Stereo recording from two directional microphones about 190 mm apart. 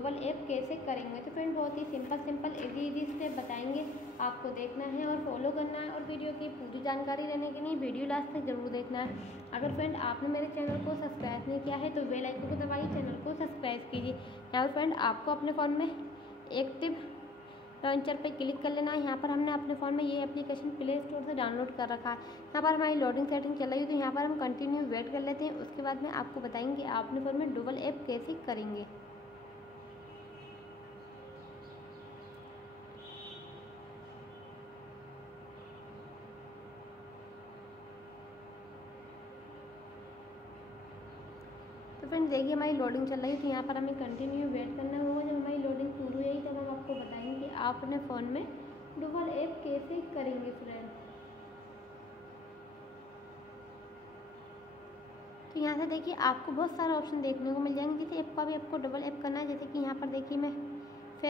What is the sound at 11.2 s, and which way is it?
A woman's voice, 30° left (ahead or behind).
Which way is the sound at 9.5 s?
35° left (ahead or behind).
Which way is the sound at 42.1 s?
20° left (ahead or behind).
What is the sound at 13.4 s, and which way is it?
A woman's voice, 30° left (ahead or behind).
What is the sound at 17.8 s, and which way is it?
A woman's voice, 25° left (ahead or behind).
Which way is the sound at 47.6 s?
20° left (ahead or behind).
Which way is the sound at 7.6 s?
5° left (ahead or behind).